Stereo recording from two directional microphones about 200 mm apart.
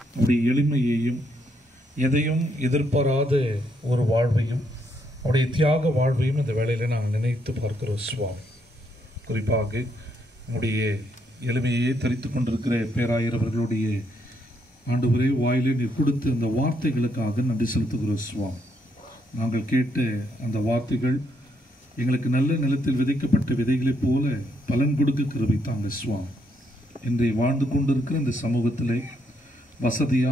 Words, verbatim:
அவருடைய எளிமையையும் எதையும் எதிர்பாராத ஒரு வாழ்வையும் அவருடைய தியாக வாழ்வையும் இந்த வேளையில் நாங்கள் நினைத்து பார்க்கிறோம் சுவாமி. குறிப்பாக நம்முடைய எளிமையை தரித்து கொண்டிருக்கிற பேராயரவர்களுடைய ஆண்டவரே வாயிலே நீர் கொடுத்த அந்த வார்த்தைகளுக்காக நன்றி செலுத்துகிறோம் சுவாமி. நாங்கள் கேட்ட அந்த வார்த்தைகள் எங்களுக்கு நல்ல நிலத்தில் விதைக்கப்பட்ட விதைகளைப் போல பலன் கொடுக்க கிருபை தாங்க சுவாமி. இன்றைய வாழ்ந்து கொண்டிருக்கிற இந்த சமூகத்திலே வசதியாக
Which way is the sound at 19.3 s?
45° left (ahead or behind).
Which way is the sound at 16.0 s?
45° left (ahead or behind).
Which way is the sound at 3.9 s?
20° right (ahead or behind).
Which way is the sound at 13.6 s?
35° left (ahead or behind).